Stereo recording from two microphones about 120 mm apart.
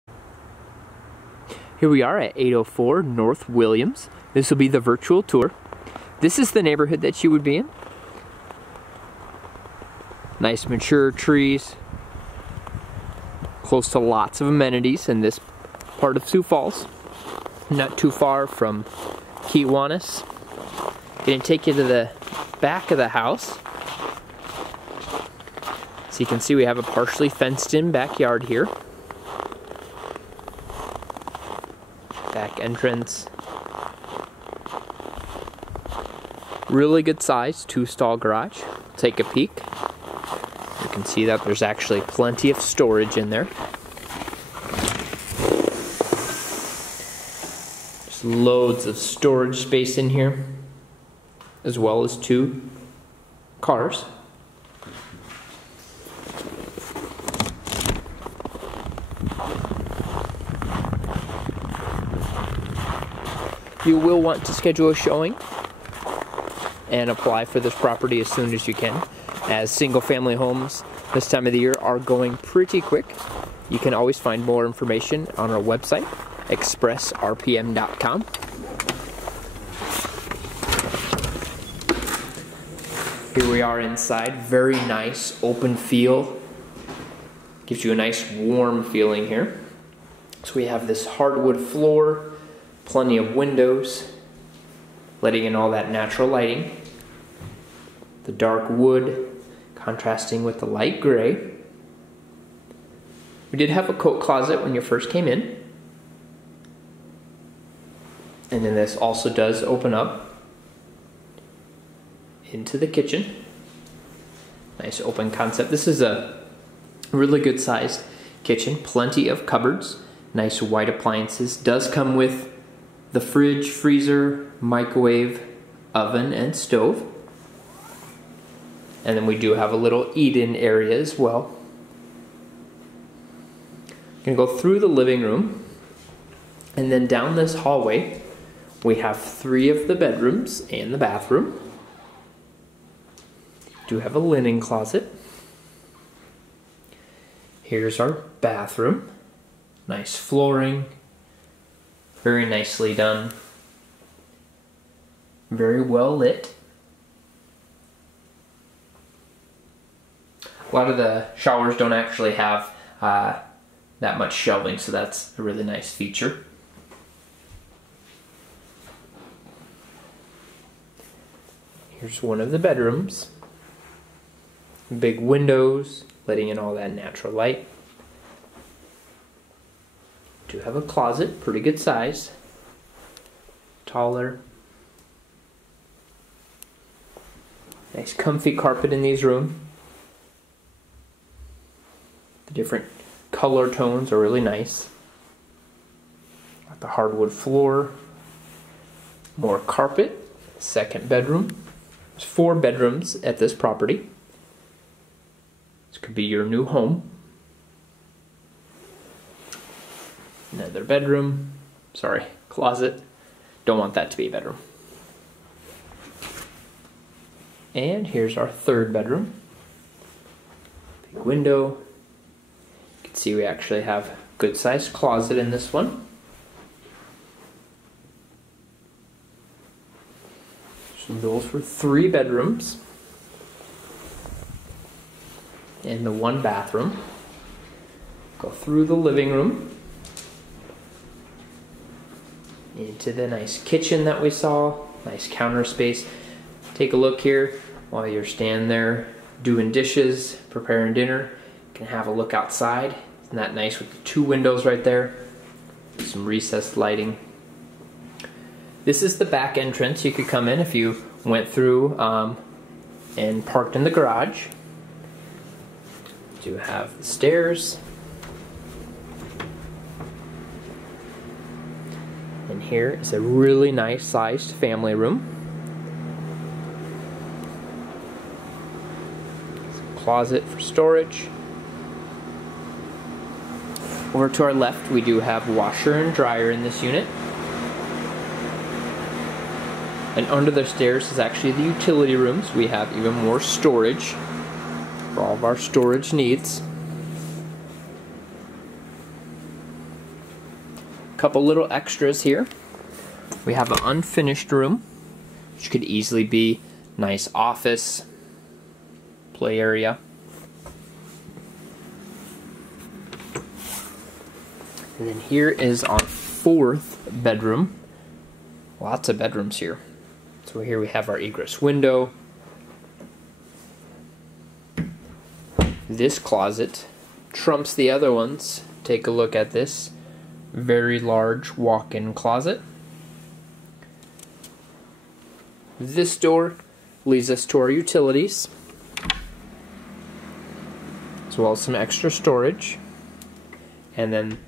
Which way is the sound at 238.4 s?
5° right (ahead or behind).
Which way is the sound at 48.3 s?
10° left (ahead or behind).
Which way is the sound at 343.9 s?
15° left (ahead or behind).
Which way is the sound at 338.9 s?
5° left (ahead or behind).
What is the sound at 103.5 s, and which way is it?
Speech, 5° right (ahead or behind).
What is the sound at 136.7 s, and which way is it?
Speech, centre (ahead or behind).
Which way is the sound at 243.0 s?
5° right (ahead or behind).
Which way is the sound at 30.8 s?
Centre (ahead or behind).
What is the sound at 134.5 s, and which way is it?
Speech, centre (ahead or behind).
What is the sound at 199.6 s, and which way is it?
Speech, 5° right (ahead or behind).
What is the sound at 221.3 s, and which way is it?
Speech, 25° right (ahead or behind).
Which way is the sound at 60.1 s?
5° left (ahead or behind).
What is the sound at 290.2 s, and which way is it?
Speech, 5° right (ahead or behind).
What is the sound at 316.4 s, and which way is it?
Speech, 10° left (ahead or behind).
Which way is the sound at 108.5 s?
5° right (ahead or behind).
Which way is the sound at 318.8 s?
Centre (ahead or behind).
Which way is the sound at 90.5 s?
5° right (ahead or behind).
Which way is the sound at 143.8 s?
Centre (ahead or behind).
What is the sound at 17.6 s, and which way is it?
Speech, 25° right (ahead or behind).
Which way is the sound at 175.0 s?
5° right (ahead or behind).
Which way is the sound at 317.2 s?
Centre (ahead or behind).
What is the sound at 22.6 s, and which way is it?
Speech, centre (ahead or behind).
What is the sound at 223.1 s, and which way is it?
Speech, 15° right (ahead or behind).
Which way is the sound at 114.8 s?
5° right (ahead or behind).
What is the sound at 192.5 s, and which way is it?
Speech, 15° right (ahead or behind).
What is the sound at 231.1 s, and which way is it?
Speech, 15° right (ahead or behind).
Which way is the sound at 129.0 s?
5° right (ahead or behind).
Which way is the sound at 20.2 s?
Centre (ahead or behind).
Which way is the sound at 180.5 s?
10° right (ahead or behind).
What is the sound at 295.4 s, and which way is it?
Speech, centre (ahead or behind).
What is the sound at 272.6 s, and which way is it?
Speech, 15° right (ahead or behind).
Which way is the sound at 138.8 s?
Centre (ahead or behind).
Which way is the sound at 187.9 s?
20° right (ahead or behind).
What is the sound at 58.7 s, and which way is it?
Zipper, 5° left (ahead or behind).